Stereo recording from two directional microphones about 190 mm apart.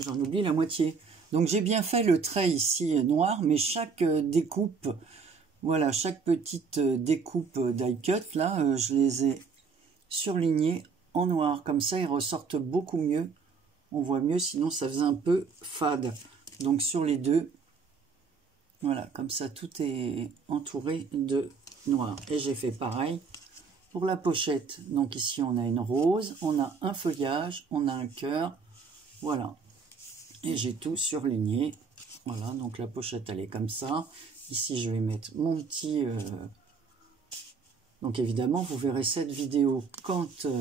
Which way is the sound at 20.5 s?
25° right (ahead or behind).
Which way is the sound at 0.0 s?
25° right (ahead or behind).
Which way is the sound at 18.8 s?
30° right (ahead or behind).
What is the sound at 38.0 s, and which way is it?
Speech, 25° right (ahead or behind).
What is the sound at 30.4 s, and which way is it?
Speech, 25° right (ahead or behind).